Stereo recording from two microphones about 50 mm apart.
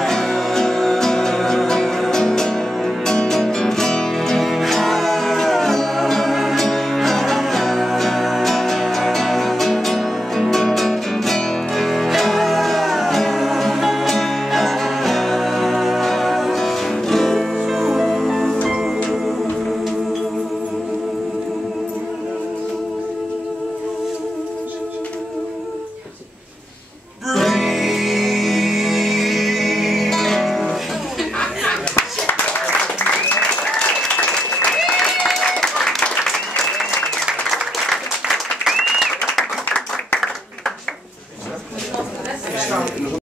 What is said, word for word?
Stop.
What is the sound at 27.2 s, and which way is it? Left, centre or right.
Music, centre.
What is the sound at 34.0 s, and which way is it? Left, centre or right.
Applause, left.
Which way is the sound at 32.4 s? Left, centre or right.
Left.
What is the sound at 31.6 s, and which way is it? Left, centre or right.
Children playing, centre.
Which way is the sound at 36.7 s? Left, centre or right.
Centre.